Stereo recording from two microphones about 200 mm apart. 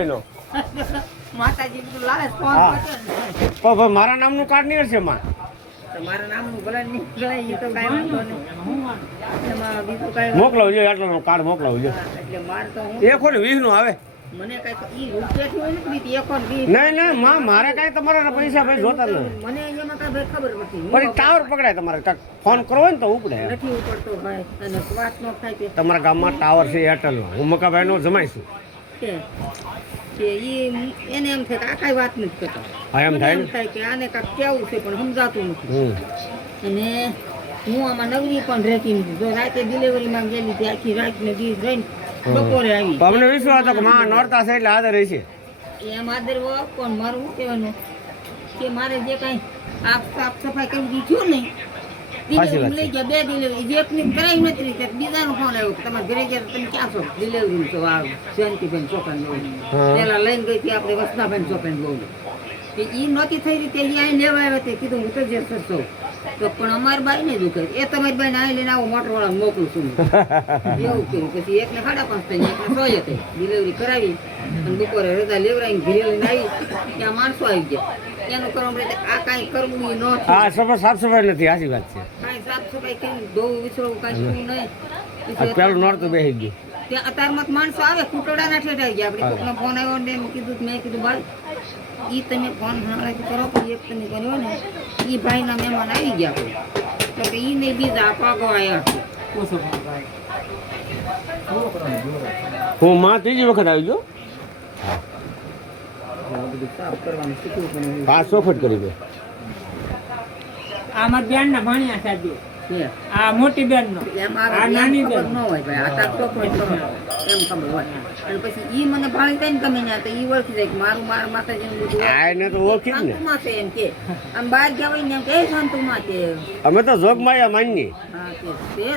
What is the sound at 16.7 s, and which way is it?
A man's voice, 45° left (ahead or behind).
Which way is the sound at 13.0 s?
50° left (ahead or behind).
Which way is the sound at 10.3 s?
40° left (ahead or behind).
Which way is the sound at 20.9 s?
45° left (ahead or behind).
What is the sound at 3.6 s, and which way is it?
Speech, 35° left (ahead or behind).